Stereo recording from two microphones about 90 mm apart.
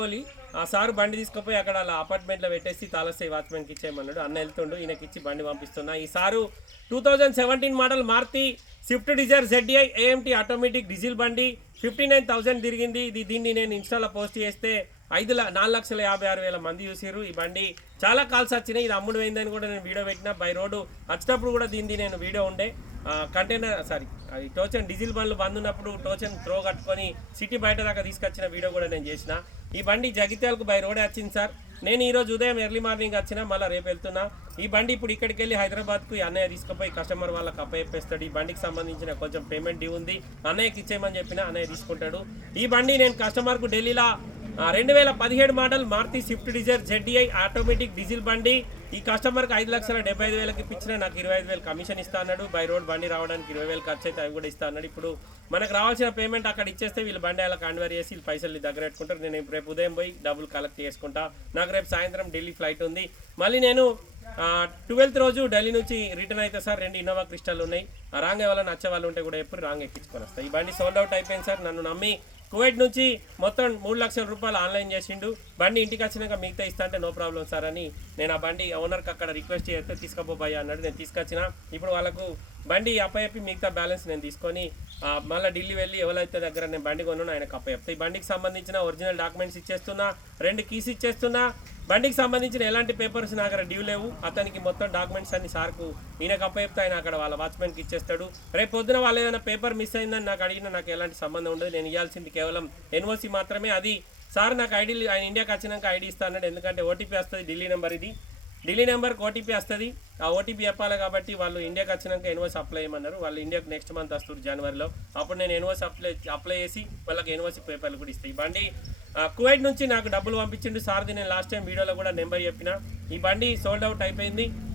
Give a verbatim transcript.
ఆ సార్ బండి తీసుకుపోయి అక్కడ అలా అపార్ట్మెంట్లో పెట్టేసి తాళసే వాచ్మెన్కి ఇచ్చేయమన్నాడు. అన్న వెళ్తుండు, ఈయనకి ఇచ్చి బండి పంపిస్తున్నా. ఈ sir two thousand seventeen model Maruti Swift Dzire ZI AMT automatic diesel బండి ఫిఫ్టీ నైన్ థౌసండ్ తిరిగింది. ఇది దీన్ని నేను ఇన్స్టాలో పోస్ట్ చేస్తే ఐదు నాలుగు లక్షల యాభై ఆరు వేల మంది చూసారు. ఈ బండి చాలా కాల్స్ వచ్చినాయి. ఇది అమ్ముడు పోయిందని కూడా నేను వీడియో పెట్టిన. బై రోడ్డు వచ్చేటప్పుడు కూడా దీన్ని నేను వీడియో ఉండే కంటైనర్ సారీ అది టోచన్ డీజిల్ బండ్లు బంద్ ఉన్నప్పుడు టోచన్ త్రో కట్టుకొని సిటీ బయట దాకా తీసుకొచ్చిన వీడియో కూడా నేను చేసిన. ఈ బండి జగిత్యాలకు బై రోడే వచ్చింది సార్. నేను ఈరోజు ఉదయం ఎర్లీ మార్నింగ్ వచ్చినా, మళ్ళీ రేపు వెళ్తున్నా. ఈ బండి ఇప్పుడు ఇక్కడికి వెళ్ళి హైదరాబాద్కు అన్నయ్య తీసుకుపోయి కస్టమర్ వాళ్ళకి అప్పచెప్పేస్తాడు. ఈ బండికి సంబంధించిన కొంచెం పేమెంట్ డ్యూ ఉంది, అన్నయ్యకి ఇచ్చేయమని చెప్పిన అన్నయ్య తీసుకుంటాడు. ఈ బండి నేను కస్టమర్కు ఢిల్లీలో రెండు వేల పదిహేడు model Maruti Swift Dzire ZI automatic diesel బండి ఈ కస్టమర్కి ఐదు లక్షల డెబ్బై ఐదు వేలకి ఇప్పించిన. నాకు ఇరవై ఐదు వేలు కమిషన్ ఇస్తా అన్నాడు. బై రోడ్ బండి రావడానికి ఇరవై వేలు ఖర్చు అయితే అవి కూడా ఇస్తా అన్నాడు. ఇప్పుడు మనకు రావాల్సిన పేమెంట్ అక్కడ ఇచ్చేస్తే వీళ్ళు బండి అలా కన్వర్ చేసి వీళ్ళు పైసలు దగ్గర పెట్టుకుంటారు. నేను రేపు ఉదయం పోయి డబ్బులు కలెక్ట్ చేసుకుంటా. నాకు రేపు సాయంత్రం ఢిల్లీ ఫ్లైట్ ఉంది. మళ్ళీ నేను ట్వెల్త్ రోజు ఢిల్లీ నుంచి రిటర్న్ అయితే సార్. రెండు ఇన్నోవా క్రిస్టల్ ఉన్నాయి. రాంగ్ ఎవరైనా నచ్చే వాళ్ళు ఉంటే కూడా ఎప్పుడు రాంగ్ ఎక్కించుకొని వస్తాయి. ఈ బండి సోల్డ్ అవుట్ అయిపోయింది సార్. నన్ను నమ్మి కువైట్ నుంచి మొత్తం మూడు లక్షల రూపాయలు ఆన్లైన్ చేసిండు. బండి ఇంటికి వచ్చినాక మిగతా ఇస్తా అంటే నో ప్రాబ్లం సార్ అని నేను ఆ బండి ఓనర్కి అక్కడ రిక్వెస్ట్ చేస్తే తీసుకుపోయి అన్నాడు. నేను తీసుకొచ్చిన. ఇప్పుడు వాళ్ళకు బండి అప్పచెప్పి మిగతా బ్యాలెన్స్ నేను తీసుకొని మళ్ళీ ఢిల్లీ వెళ్ళి ఎవరైతే దగ్గర నేను బండి కొన్నాను ఆయనకు అప్పచెప్తా. ఈ బండికి సంబంధించిన ఒరిజినల్ డాక్యుమెంట్స్ ఇచ్చేస్తున్నా, రెండు కీస్ ఇచ్చేస్తున్నా. బండికి సంబంధించిన ఎలాంటి పేపర్స్ నా దగ్గర డ్యూ లేవు. అతనికి మొత్తం డాక్యుమెంట్స్ అన్ని సార్కు ఈయనకు అప్పచెప్తే ఆయన అక్కడ వాళ్ళ వాచ్మెన్కి ఇచ్చేస్తాడు. రేపు పొద్దున వాళ్ళు ఏదైనా పేపర్ మిస్ అయిందని నాకు అడిగినా నాకు ఎలాంటి సంబంధం ఉండదు. నేను ఇవ్వాల్సింది కేవలం ఎన్ఓసి మాత్రమే. అది సార్ నాకు ఐడి ఆయన ఇండియాకి వచ్చినాక ఐడి ఇస్తా అన్నాడు. ఎందుకంటే ఓటీపీ వస్తుంది, ఢిల్లీ నెంబర్ ఇది ఢిల్లీ నెంబర్కి ఓటీపీ వస్తుంది. ఆ ఓటీపీ చెప్పాలి కాబట్టి వాళ్ళు ఇండియాకి వచ్చినాక ఎన్ఓసి అప్లై చేయమన్నారు. వాళ్ళు ఇండియాకి నెక్స్ట్ మంత్ వస్తారు జనవరిలో. అప్పుడు నేను ఎన్ఓసి అప్లై అప్లై చేసి వాళ్ళకి ఎన్ఓసి పేపర్లు కూడా ఇస్తాయి. ఈ బండి కువైట్ నుంచి నాకు డబ్బులు పంపించిండు సార్ది. నేను లాస్ట్ టైం వీడియోలో కూడా నెంబర్ చెప్పిన. ఈ బండి సోల్డ్ అవుట్ అయిపోయింది.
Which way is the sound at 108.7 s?
40° left (ahead or behind).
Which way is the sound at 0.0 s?
45° left (ahead or behind).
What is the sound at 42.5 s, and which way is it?
Speech, 40° left (ahead or behind).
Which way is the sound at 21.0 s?
40° left (ahead or behind).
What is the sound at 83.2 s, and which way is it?
Speech, 40° left (ahead or behind).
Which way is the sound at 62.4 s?
40° left (ahead or behind).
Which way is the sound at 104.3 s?
45° left (ahead or behind).